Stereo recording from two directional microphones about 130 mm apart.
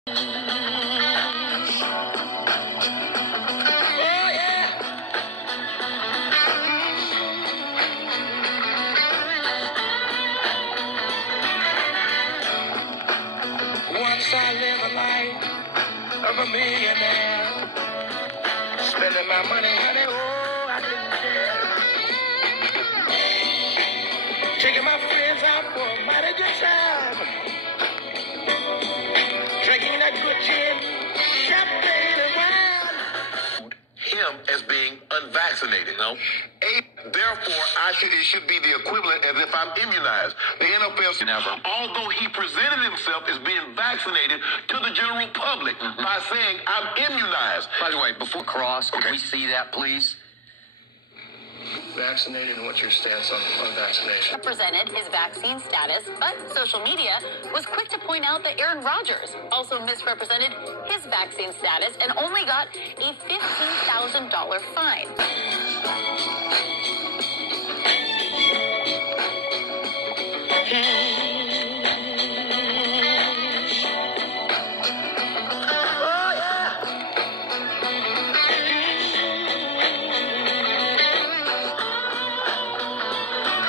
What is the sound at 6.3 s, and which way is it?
Music, 25° left (ahead or behind).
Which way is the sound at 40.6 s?
40° left (ahead or behind).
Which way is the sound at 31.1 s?
45° left (ahead or behind).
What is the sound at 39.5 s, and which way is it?
A man's voice, 20° left (ahead or behind).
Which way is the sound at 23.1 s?
55° left (ahead or behind).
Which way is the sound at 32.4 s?
50° left (ahead or behind).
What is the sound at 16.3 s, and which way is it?
Music, 50° left (ahead or behind).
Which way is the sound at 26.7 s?
50° left (ahead or behind).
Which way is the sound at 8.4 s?
35° left (ahead or behind).